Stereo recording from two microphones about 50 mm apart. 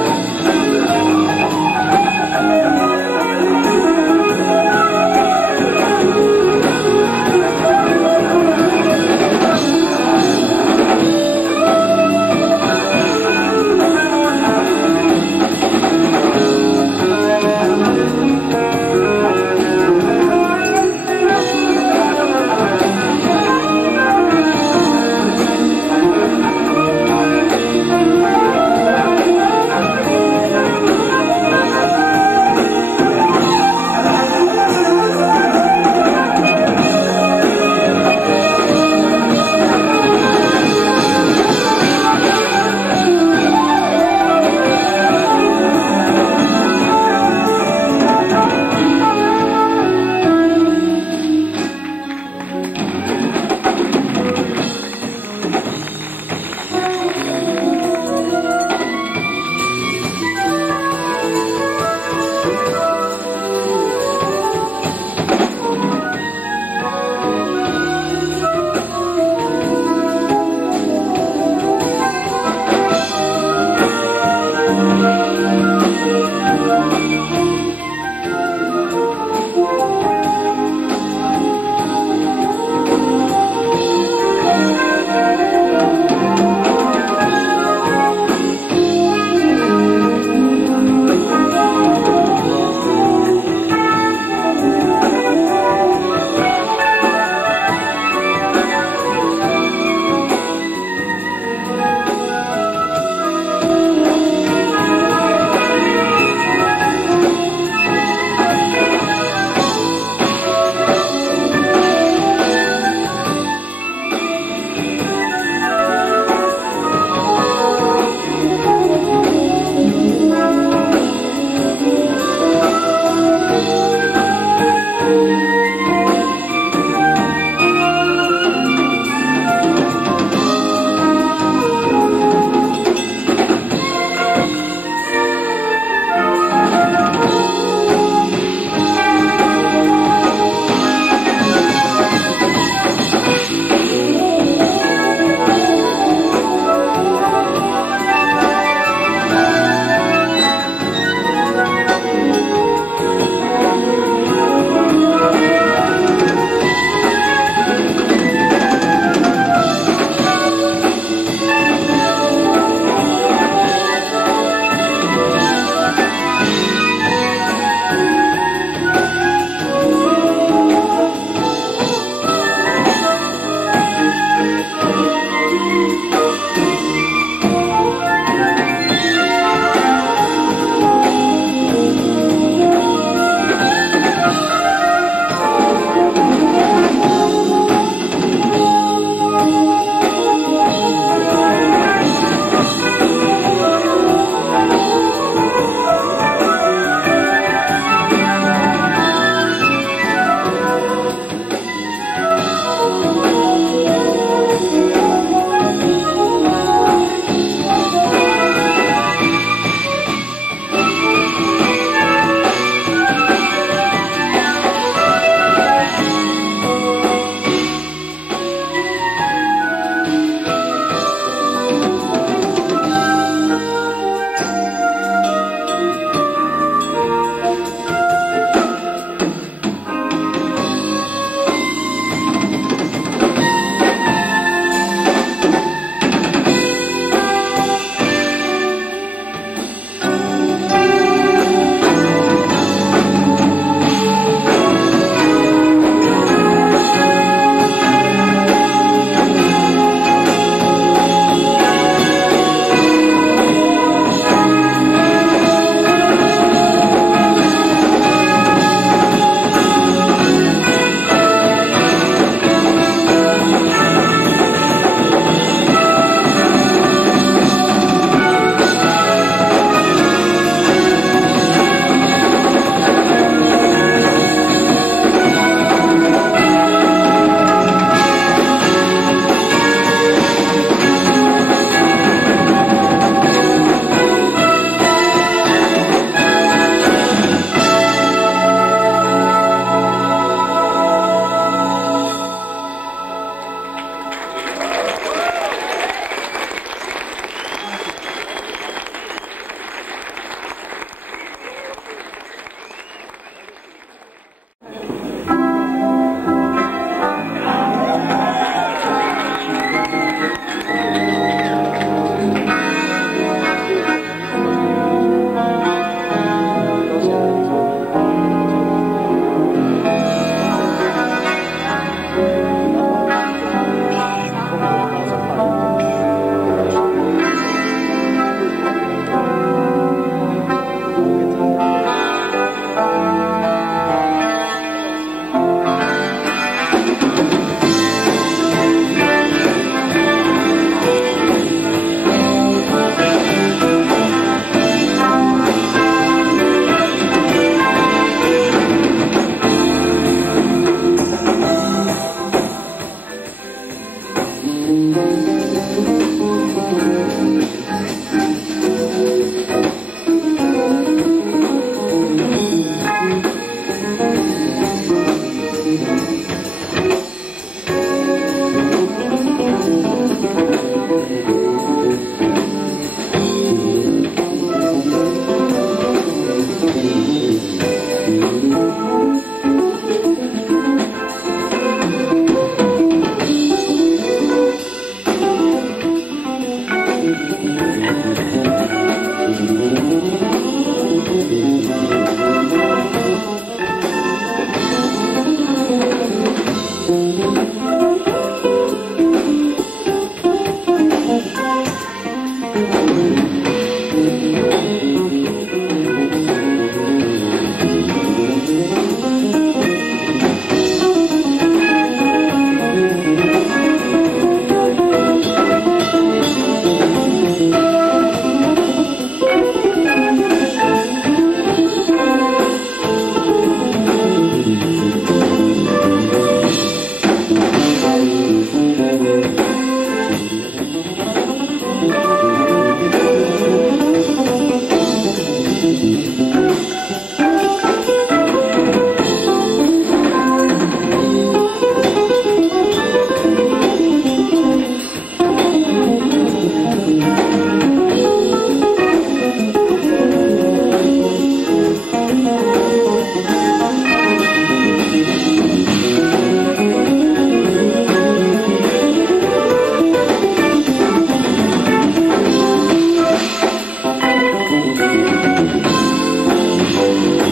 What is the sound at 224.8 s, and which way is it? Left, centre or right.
Music, right.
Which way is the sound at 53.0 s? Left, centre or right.
Right.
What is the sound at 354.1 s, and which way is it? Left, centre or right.
Music, right.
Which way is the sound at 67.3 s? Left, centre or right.
Right.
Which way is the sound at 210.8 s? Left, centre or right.
Right.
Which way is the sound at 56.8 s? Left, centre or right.
Right.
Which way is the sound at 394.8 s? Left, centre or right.
Right.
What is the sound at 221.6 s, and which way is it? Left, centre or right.
Music, right.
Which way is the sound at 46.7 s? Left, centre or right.
Right.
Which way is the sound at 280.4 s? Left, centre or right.
Right.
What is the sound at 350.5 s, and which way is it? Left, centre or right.
Music, right.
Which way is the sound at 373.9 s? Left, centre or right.
Right.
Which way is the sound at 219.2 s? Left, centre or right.
Right.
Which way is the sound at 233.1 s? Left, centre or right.
Right.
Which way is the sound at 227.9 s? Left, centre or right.
Right.